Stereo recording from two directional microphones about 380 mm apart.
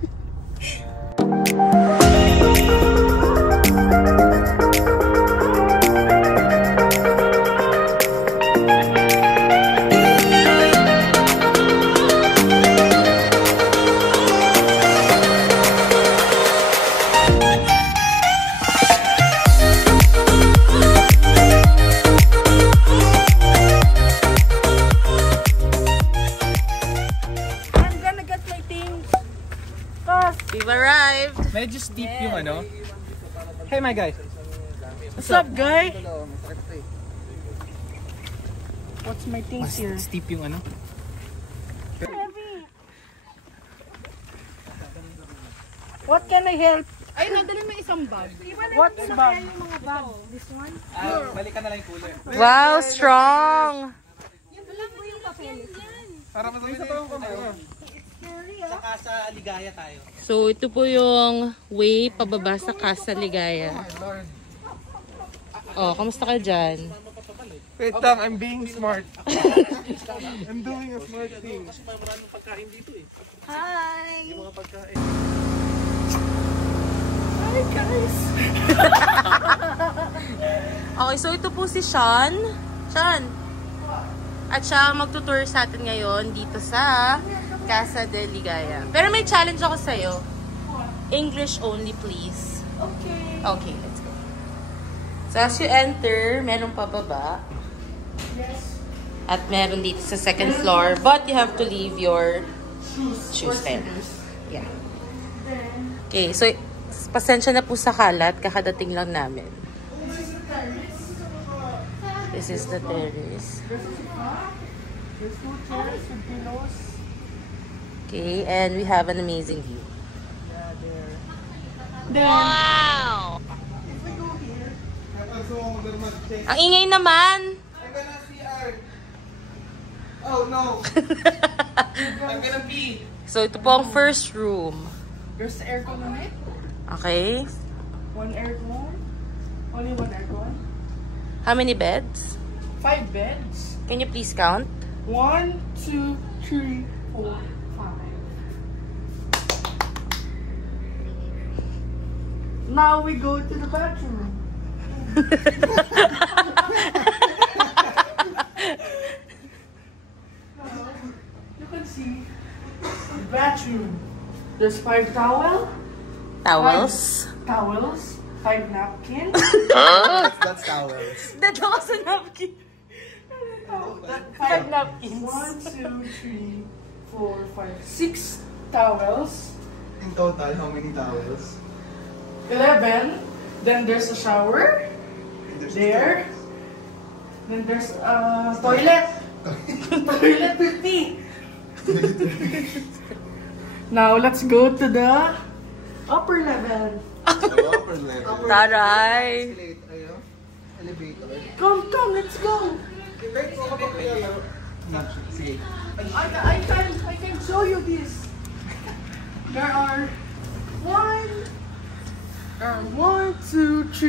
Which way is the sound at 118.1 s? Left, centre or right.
Centre.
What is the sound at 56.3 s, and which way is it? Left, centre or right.
Speech, left.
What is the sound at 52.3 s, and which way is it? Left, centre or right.
Speech, centre.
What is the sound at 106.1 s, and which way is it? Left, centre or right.
A woman's voice, centre.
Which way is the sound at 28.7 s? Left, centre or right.
Centre.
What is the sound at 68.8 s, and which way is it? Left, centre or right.
Speech, centre.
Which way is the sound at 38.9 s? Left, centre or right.
Centre.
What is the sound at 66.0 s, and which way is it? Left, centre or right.
Speech, centre.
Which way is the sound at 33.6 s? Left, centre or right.
Centre.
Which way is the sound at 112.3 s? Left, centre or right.
Centre.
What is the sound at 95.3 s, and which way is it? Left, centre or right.
A woman's voice, centre.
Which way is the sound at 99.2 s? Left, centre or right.
Centre.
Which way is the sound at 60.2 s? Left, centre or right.
Centre.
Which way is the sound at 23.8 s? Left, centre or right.
Centre.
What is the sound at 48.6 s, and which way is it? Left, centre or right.
Speech, left.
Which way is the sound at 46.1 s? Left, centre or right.
Centre.